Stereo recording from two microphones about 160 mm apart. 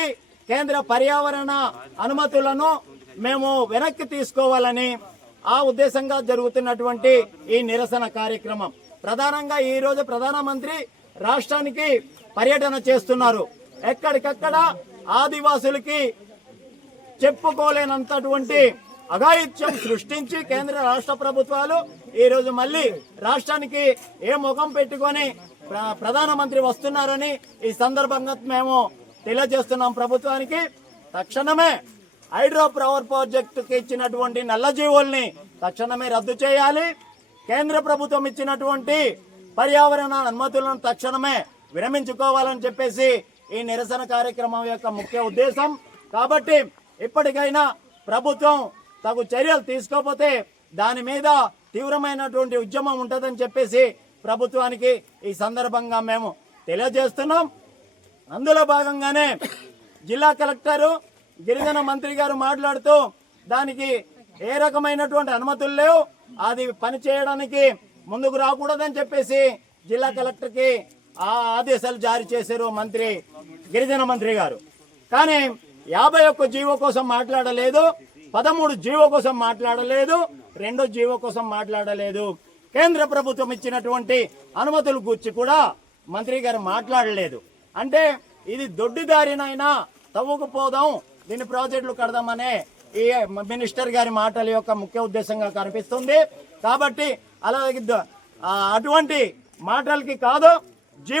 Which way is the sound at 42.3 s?
30° right (ahead or behind).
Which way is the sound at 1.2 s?
30° right (ahead or behind).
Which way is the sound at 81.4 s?
40° right (ahead or behind).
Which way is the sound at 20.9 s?
30° right (ahead or behind).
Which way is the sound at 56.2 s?
30° right (ahead or behind).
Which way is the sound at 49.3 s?
Centre (ahead or behind).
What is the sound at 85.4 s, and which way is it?
A man's voice, 35° right (ahead or behind).